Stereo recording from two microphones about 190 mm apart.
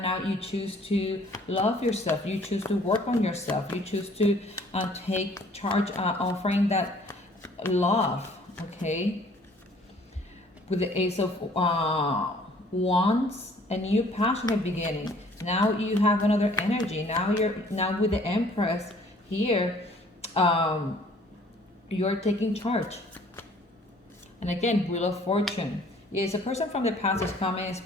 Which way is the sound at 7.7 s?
35° left (ahead or behind).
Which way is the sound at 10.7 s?
35° left (ahead or behind).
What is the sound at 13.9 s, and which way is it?
Speech, 35° left (ahead or behind).